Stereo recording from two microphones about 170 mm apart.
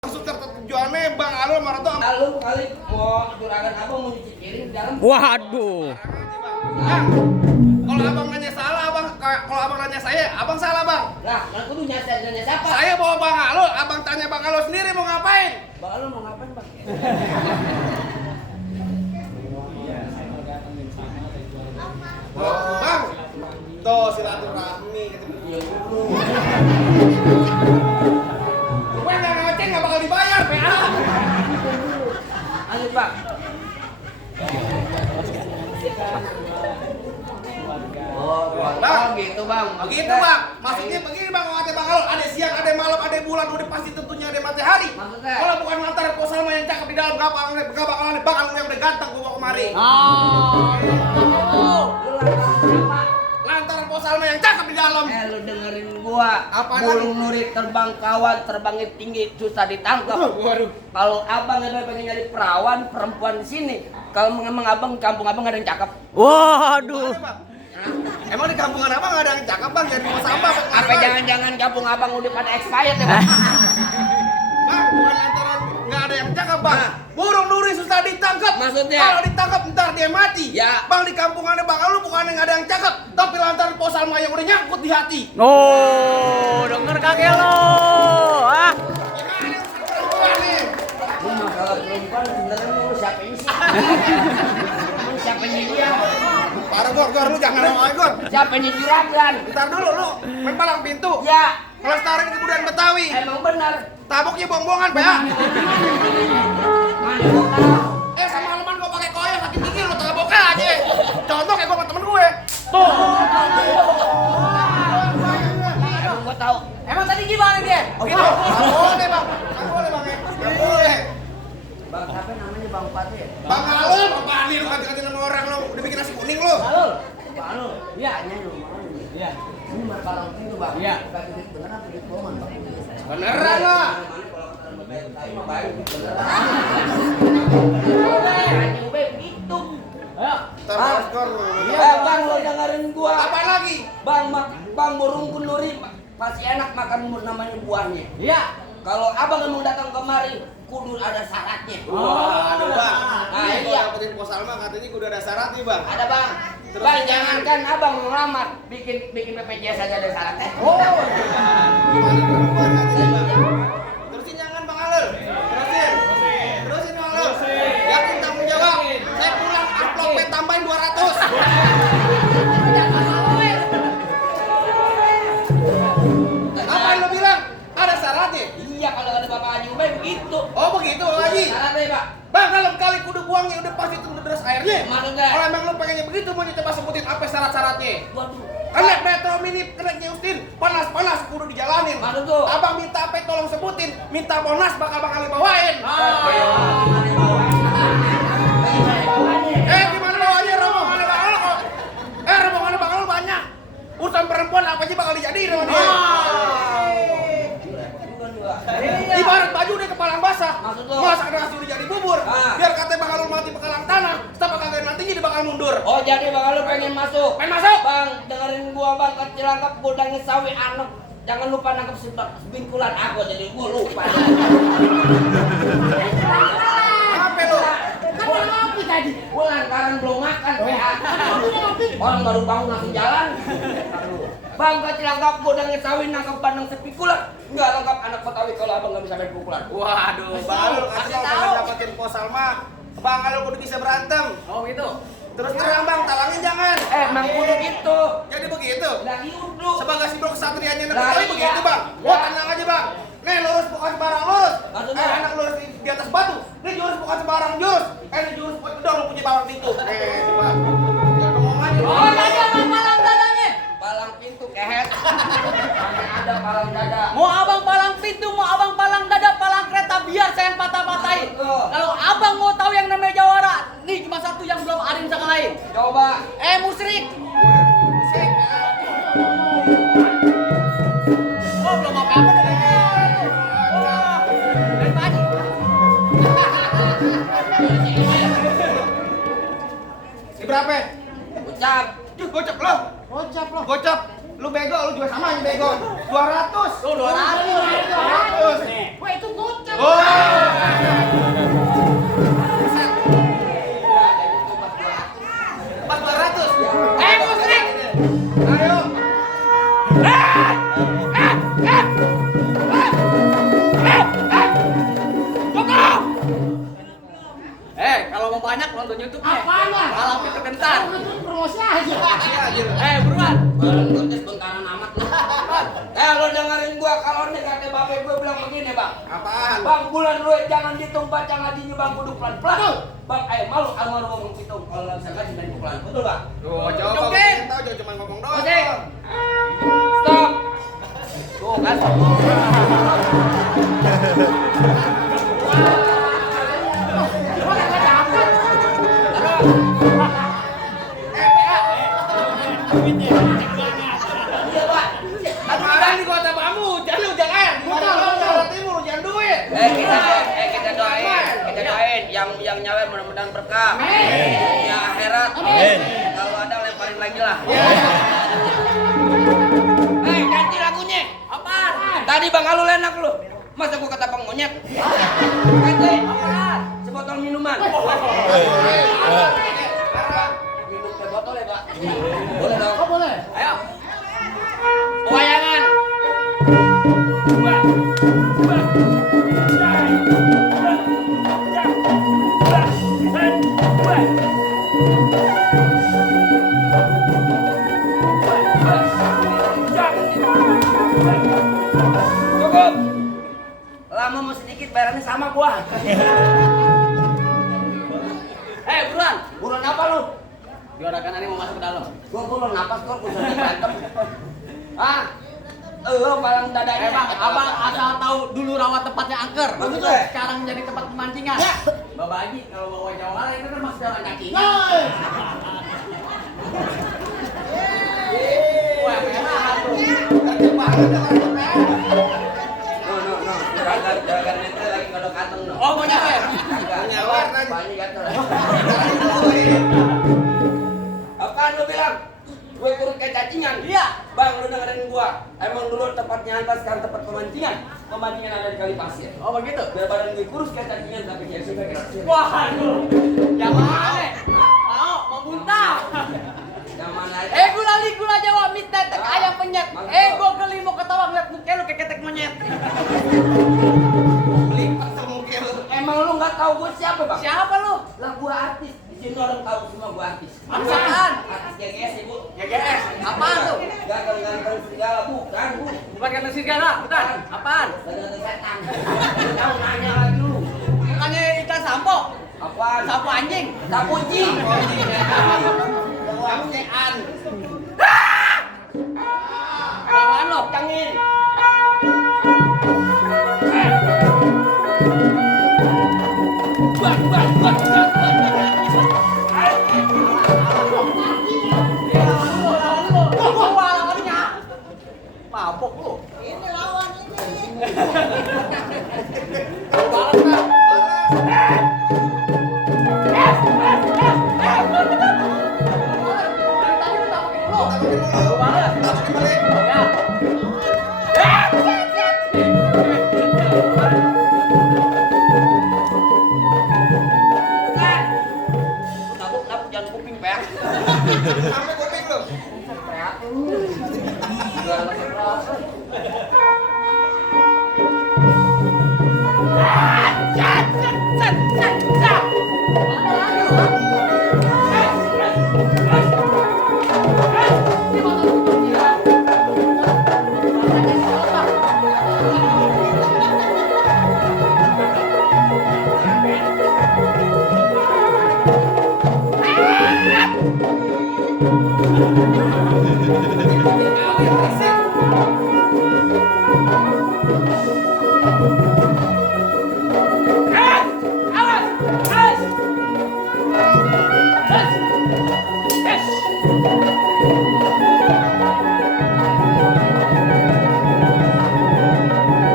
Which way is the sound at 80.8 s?
15° left (ahead or behind).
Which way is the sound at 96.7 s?
60° left (ahead or behind).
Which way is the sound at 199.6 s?
15° right (ahead or behind).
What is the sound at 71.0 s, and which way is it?
Music, 60° left (ahead or behind).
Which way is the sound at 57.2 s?
25° left (ahead or behind).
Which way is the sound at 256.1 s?
15° right (ahead or behind).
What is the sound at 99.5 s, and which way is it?
A woman's voice, 10° right (ahead or behind).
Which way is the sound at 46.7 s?
10° right (ahead or behind).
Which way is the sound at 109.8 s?
Centre (ahead or behind).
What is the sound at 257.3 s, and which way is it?
A man's voice, 15° right (ahead or behind).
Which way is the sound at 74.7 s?
40° right (ahead or behind).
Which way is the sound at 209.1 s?
15° right (ahead or behind).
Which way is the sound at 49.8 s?
30° right (ahead or behind).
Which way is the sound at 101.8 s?
5° right (ahead or behind).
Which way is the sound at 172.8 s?
10° right (ahead or behind).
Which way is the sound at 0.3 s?
Centre (ahead or behind).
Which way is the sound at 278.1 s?
15° right (ahead or behind).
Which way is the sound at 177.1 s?
20° right (ahead or behind).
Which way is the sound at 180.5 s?
15° right (ahead or behind).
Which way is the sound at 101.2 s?
15° left (ahead or behind).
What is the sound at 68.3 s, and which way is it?
A man's voice, 20° left (ahead or behind).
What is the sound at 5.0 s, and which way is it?
Speech, 60° left (ahead or behind).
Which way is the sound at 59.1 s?
Centre (ahead or behind).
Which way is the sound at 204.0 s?
10° right (ahead or behind).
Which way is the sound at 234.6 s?
10° left (ahead or behind).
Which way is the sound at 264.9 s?
25° right (ahead or behind).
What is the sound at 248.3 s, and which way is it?
A man's voice, 15° right (ahead or behind).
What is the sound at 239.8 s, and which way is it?
A man's voice, 15° right (ahead or behind).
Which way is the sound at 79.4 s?
20° left (ahead or behind).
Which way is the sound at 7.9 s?
Centre (ahead or behind).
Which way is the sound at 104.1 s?
Centre (ahead or behind).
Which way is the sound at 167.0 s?
25° right (ahead or behind).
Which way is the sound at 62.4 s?
10° left (ahead or behind).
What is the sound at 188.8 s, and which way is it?
A man's voice, 15° right (ahead or behind).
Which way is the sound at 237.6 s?
20° left (ahead or behind).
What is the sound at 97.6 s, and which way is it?
Speech, 35° left (ahead or behind).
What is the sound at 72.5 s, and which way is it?
Speech, 10° left (ahead or behind).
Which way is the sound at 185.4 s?
15° right (ahead or behind).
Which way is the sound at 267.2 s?
Centre (ahead or behind).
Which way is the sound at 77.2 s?
15° left (ahead or behind).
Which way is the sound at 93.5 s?
5° right (ahead or behind).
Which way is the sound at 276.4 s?
5° right (ahead or behind).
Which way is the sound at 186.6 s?
15° right (ahead or behind).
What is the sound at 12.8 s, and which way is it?
A man's voice, 5° right (ahead or behind).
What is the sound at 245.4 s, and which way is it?
A man's voice, 15° right (ahead or behind).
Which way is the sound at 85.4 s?
10° right (ahead or behind).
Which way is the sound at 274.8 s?
Centre (ahead or behind).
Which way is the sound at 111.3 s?
Centre (ahead or behind).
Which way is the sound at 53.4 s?
15° right (ahead or behind).